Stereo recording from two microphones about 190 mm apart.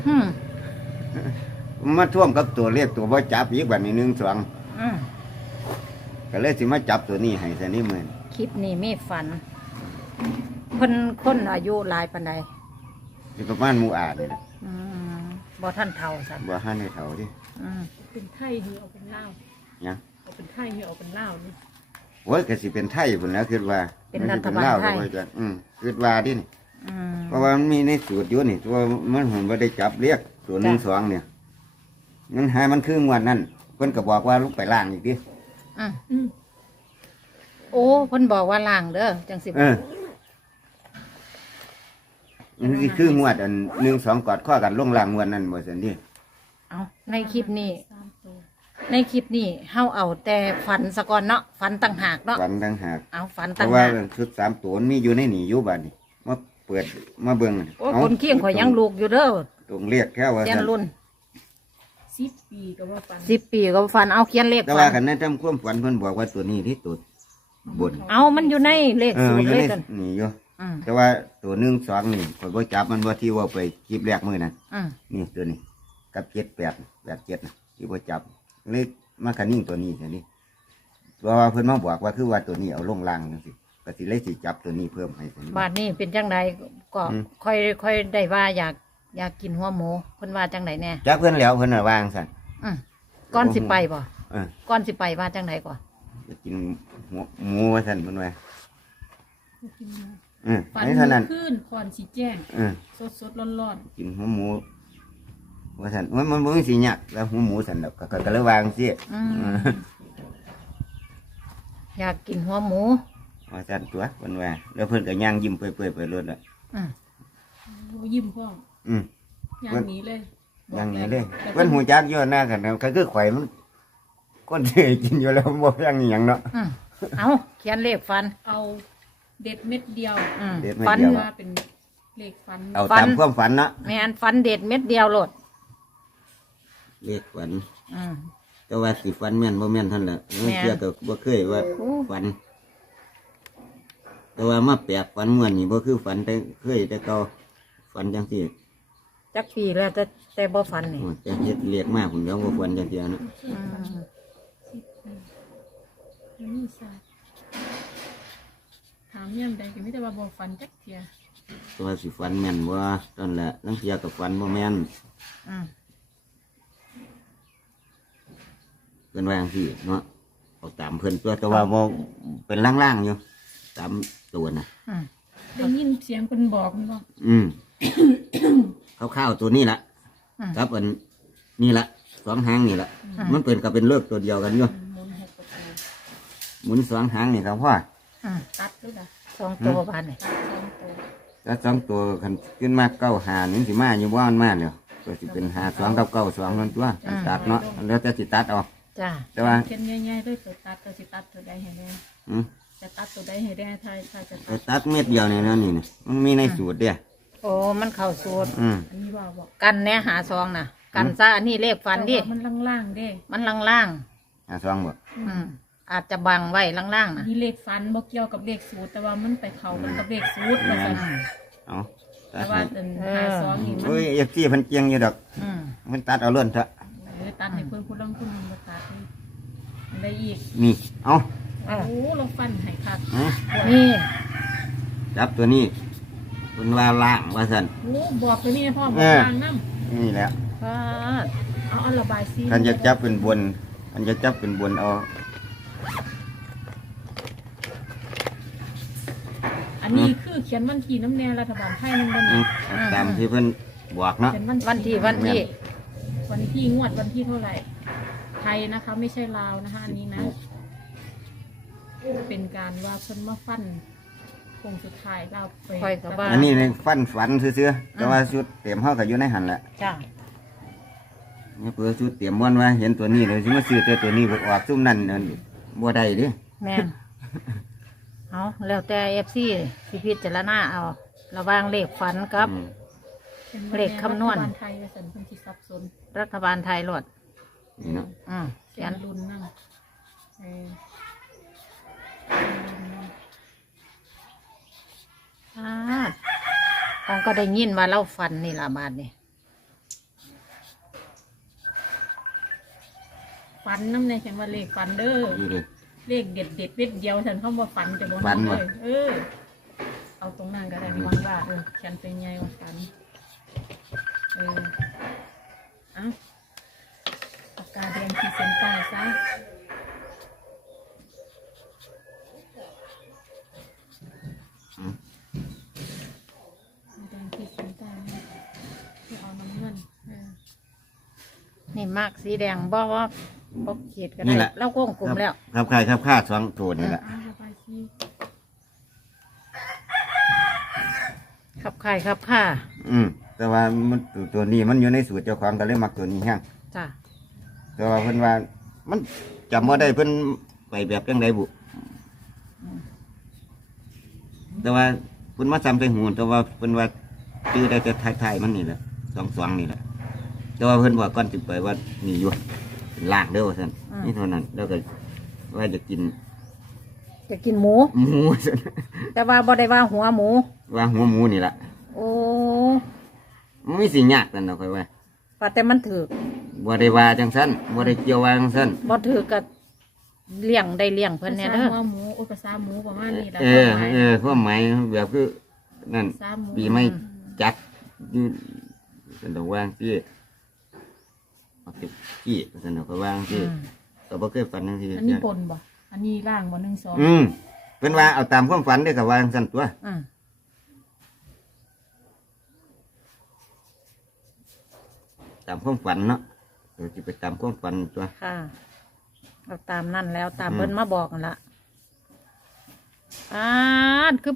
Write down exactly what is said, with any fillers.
มาท่วมกับตัวเลขตัวบ่จับอีกบัดนี้หนึ่งสองก็เลยสิมาจับตัวนี้ให้ซะนี่เหมือนคลิปนี้มีฝันเพิ่นคนอายุหลายปานใดสิประมาณหมู่อาดนี่ล่ะอืมบ่ทันเฒ่าซั่นบ่ทันให้เฒ่าดิอืมเป็นไทยนี่เอาเป็นลาวยังเอาเป็นไทยนี่เอาเป็นลาวนี่โอ้ยก็สิเป็นไทยพุ่นแล้วคิดว่าเป็นรัฐบาลไทยอืมคิดว่าดินี่อืมเพราะว่ามันมีในสูตรอยู่นี่ตัวมันหุ่นบ่ได้จับเรียกตัวหนึ่งสองเนี่ยมันหามันคืองวดนั้นเพิ่นก็บอกว่าลุกไปล่างอีกดิอืมอืมโอ้เพิ่นบอกว่าล่างเด้อจังสิเออมันคืองวดอันหนึ่งสองกอดข้อกันลงล่างงวดนั้นบ่ซั่นดิเอาในคลิปนี้ในคลิปนี้เฮาเอาแต่ฝันซะก่อนเนาะฝันต่างหากเนาะฝันต่างหากเอาฝันต่างหากเพราะว่าชุดสามตัวมีอยู่ในนี่อยู่บัดนี้มาเปิดมาเบิ่งโอ้คนเคียงข่อยยังลูกอยู่เด้อตรงเรียกแค่ว่าซั่นรุ่นสิบปีก็ว่าฝันสิบปีก็ฝันเอาเขียนเลขแต่ว่าคันนั้นทำความฝันเพิ่นบอกว่าตัวนี้ที่ตัวบนเอามันอยู่ในเลขสูตรเลขกันนี่อยู่แต่ว่าตัวหนึ่งสองนี่ข่อยบ่จับมันว่าที่ว่าไปคลิปแรกมื้อนั้นนี่ตัวนี้กับเจ็ดแปดแปดเจ็ดนะที่บ่จับเลขมาคันนิ่งตัวนี้ซั่นนี่เพราะว่าเพิ่นมาบอกว่าคือว่าตัวนี้เอาลงล่างจังซี่ก็สิเลยสิจับตัวนี้เพิ่มให้ซั่นบาดนี้เป็นจังไดก็ค่อยค่อยได้ว่าอยากอยากกินหัวหมูเพิ่นว่าจังไดแน่จักเพิ่นแล้วเพิ่นน่ะวางซั่นอือก่อนสิไปบ่เออก่อนสิไปว่าจังไดก่อนจะกินหัวหมูว่าซั่นเพิ่นว่าอือฝันเท่านั้นคืนก่อนสิแจ้งเออสดๆร้อนๆกินหัวหมูว่าซั่นมันมันบ่มีสิยากแล้วหัวหมูซั่นดอกก็ก็เลยวางซิอืออยากกินหัวหมูว่าซั่นตัวเพิ่นว่าแล้วเพิ่นก็ย่างยิ้มเปื่อยๆไปรถอ่ะอือยิ้มพร้อมอืมย่างหนีเลยย่างหนีเลยเพิ่นหูจักอยู่หน้ากันก็คือข่อยมันคนที่กินอยู่แล้วบ่ย่างอีหยังเนาะอือเอาเขียนเลขฟันเอาเด็ดเม็ดเดียวอือฟันว่าเป็นเลขฟันเอาตามความฝันเนาะแม่นฟันเด็ดเม็ดเดียวโลดเลขฝันอือแต่ว่าสิฝันแม่นบ่แม่นท่านล่ะเชื่อก็บ่เคยว่าฝันแต่ว่ามาแปลกฝันเหมือนนี่บ่คือฝันแต่เคยแต่เก่าฝันจังซี่จักปีแล้วแต่แต่บ่ฝันนี่แต่เฮ็ดเรียกมากผมยังบ่ฝันจังซี่นะอือนี่ซะถามยามใดก็มีแต่ว่าบ่ฝันจักเที่ยตัวสิฝันแม่นบ่นั่นแหละลังเที่ยก็ฝันบ่แม่นอือเพิ่นว่าจังซี่เนาะเอาตามเพิ่นตัวแต่ว่าบ่เป็นล่างๆอยู่ตามตัวน่ะอือได้ยินเสียงเพิ่นบอกมันบ่อืมคร่าวๆตัวนี้ล่ะครับอันนี่ล่ะสองหางนี่ล่ะมันเปิ่นก็เป็นเลขตัวเดียวกันอยู่หมุนสองหางนี่ครับพ่ออือตัดด้วยล่ะสองตัวบาดนี่ตัดสองตัวคันขึ้นมาเก้าหานี่สิมาอยู่บ่มันมาแล้วก็สิเป็นหาสองกับเก้าสองนั่นตัวตัดเนาะแล้วแต่สิตัดเอาจ้าแต่ว่าเขียนง่ายๆด้วยตัวตัดก็สิตัดตัวใดให้ได้อือจะตัดตัวใดให้ได้ถ้าถ้าจะตัดตัดเม็ดเดียวนี่นะนี่มันมีในสูตรเด้อโอ้มันเข้าสูตรอืออันนี้ว่าบอกกันแน่หาซองน่ะกันซะอันนี้เลขฟันดิมันล่างๆเด้มันล่างๆหาซองบ่อืออาจจะบังไว้ล่างๆน่ะนี่เลขฟันบ่เกี่ยวกับเลขสูตรแต่ว่ามันไปเข้ากันกับเลขสูตรว่าซั่นเอ้าแต่ว่าเป็นหาซองนี่มันโอ้ย เอฟ ซี เพิ่นเกียงอยู่ดอกอือมันตัดเอาล้วนซะ เออตัดให้เพิ่นผู้ลงทุนมาตัดได้อีกนี่เอาโอ้เราฟันให้คักนี่จับตัวนี้เป็นว่าล่างว่าสั่นโอ้บอกตัวนี้พ่อบอกล่างน้ำนี่แหละเอาเอาระบายซีท่านจะจับเป็นบนอันจะจับเป็นบนเอาอันนี้คือเขียนวันที่น้ำแน่รัฐบาลไทยนั่นเองตามที่เพิ่นบอกเนาะวันที่วันที่วันที่งวดวันที่เท่าไหร่ไทยนะคะไม่ใช่ลาวนะคะอันนี้นะเป็นการว่าเพิ่นมาฟันคงสุดท้ายเราไปอันนี้ในฟันฝันซื่อๆแต่ว่าชุดเตรียมห่อกับอยู่ในหันแหละจ้านี่เพื่อชุดเตรียมวันว่าเห็นตัวนี้เลยซึ่งมาซื้อตัวตัวนี้ออกซุ่มนั่นบัวใดดิแม่เอาแล้วแต่เอฟซีสิพิจารณาเอาระวางเลขฝันกับเลขคำนวณรัฐบาลไทยหลดนี่เนาะอืมเขียนรุนนั่งเอออ่าของก็ได้ยินว่าเล่าฟันนี่ละบาทนี่ฟันน้ำในเขียนว่าเลขฟันเด้อเลขเด็ดเด็ดเด็ดเดียวฉันเข้ามาฟันจะบอกเลยเออเอาตรงนั้นก็ได้วางว่าเออเขียนเป็นไงว่าฟันเอออ่ะปากกาแดงขีดเส้นใต้ซะแดงขีดเส้นใต้ที่เอาน้ำเงินนี่มากสีแดงบ่ว่าบ่ขีดกันนี่แหละแล้วโค้งกลุ่มแล้วครับใครครับค่าสองตัวนี่แหละครับใครครับค่าอืมแต่ว่ามันตัวนี้มันอยู่ในสูตรเจ้าของก็เลยมักตัวนี้แห้งจ้ะแต่ว่าเพิ่นว่ามันจำว่าได้เพิ่นไปแบบจังไดบุแต่ว่าเพิ่นมาจำใส่หูแต่ว่าเพิ่นว่าชื่อได้แต่ท้ายๆมันนี่แหละสองสองนี่แหละแต่ว่าเพิ่นบอกก่อนสิไปว่านี่อยู่ลากเด้อท่านนี่เท่านั้นแล้วก็ว่าจะกินจะกินหมูหมูแต่ว่าบ่ได้ว่าหัวหมูว่าหัวหมูนี่แหละโอ้มันไม่สิยากนั่นเราค่อยว่าว่าแต่มันถือบ่ได้ว่าจังซั่นบ่ได้เกี่ยวว่าจังซั่นบ่ถือกับเลี้ยงได้เลี้ยงเพิ่นแน่เด้อหัวหมูอุปสาหมูประมาณนี้ล่ะเออเออความหมายแบบคือนั่นปีไม่จักอยู่เป็นดอกว่างที่เอาติดขี้ซั่นเราค่อยว่าที่ก็บ่เคยฝันจังซี่อันนี้ปนบ่อันนี้ล่างบ่หนึ่งสองอืมเพิ่นว่าเอาตามความฝันได้ก็ว่าจังซั่นตัวอือตามความฝันเนาะเดี๋ยวจะไปตามความฝันตัวค่ะเราตามนั่นแล้วตามเพิ่นมาบอกนั่นละอ่าคือ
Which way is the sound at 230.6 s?
10° left (ahead or behind).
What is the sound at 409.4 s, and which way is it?
Speech, 10° left (ahead or behind).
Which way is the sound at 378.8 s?
10° left (ahead or behind).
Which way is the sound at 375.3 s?
15° left (ahead or behind).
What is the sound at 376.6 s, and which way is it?
Speech, 10° right (ahead or behind).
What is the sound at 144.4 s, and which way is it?
Speech, 15° left (ahead or behind).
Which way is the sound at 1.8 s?
5° left (ahead or behind).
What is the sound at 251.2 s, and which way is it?
Speech, 60° left (ahead or behind).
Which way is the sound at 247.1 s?
5° left (ahead or behind).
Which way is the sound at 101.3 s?
55° left (ahead or behind).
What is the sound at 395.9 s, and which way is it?
A woman's voice, 55° left (ahead or behind).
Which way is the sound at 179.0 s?
15° left (ahead or behind).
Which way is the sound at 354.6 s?
5° left (ahead or behind).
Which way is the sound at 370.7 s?
10° right (ahead or behind).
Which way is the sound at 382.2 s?
65° left (ahead or behind).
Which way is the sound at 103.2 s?
60° left (ahead or behind).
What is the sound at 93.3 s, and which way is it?
Speech, 5° left (ahead or behind).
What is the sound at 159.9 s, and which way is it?
Speech, 65° left (ahead or behind).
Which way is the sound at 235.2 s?
10° left (ahead or behind).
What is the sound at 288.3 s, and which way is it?
Speech, 5° left (ahead or behind).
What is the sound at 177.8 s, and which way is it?
Cough, 55° left (ahead or behind).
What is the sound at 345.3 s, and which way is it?
Speech, 10° left (ahead or behind).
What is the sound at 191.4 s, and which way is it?
Speech, 10° left (ahead or behind).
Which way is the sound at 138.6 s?
15° left (ahead or behind).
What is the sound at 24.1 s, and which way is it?
Speech, 10° right (ahead or behind).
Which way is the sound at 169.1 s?
10° left (ahead or behind).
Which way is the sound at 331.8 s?
5° left (ahead or behind).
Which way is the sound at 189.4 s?
10° left (ahead or behind).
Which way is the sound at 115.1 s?
10° left (ahead or behind).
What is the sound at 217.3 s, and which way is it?
A woman's voice, 60° left (ahead or behind).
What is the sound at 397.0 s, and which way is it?
A man's voice, 10° right (ahead or behind).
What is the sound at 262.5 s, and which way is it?
A woman's voice, 60° left (ahead or behind).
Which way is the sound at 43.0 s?
10° left (ahead or behind).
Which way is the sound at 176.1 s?
55° left (ahead or behind).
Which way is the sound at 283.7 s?
10° left (ahead or behind).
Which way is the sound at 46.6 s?
5° right (ahead or behind).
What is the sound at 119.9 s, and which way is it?
Speech, 55° left (ahead or behind).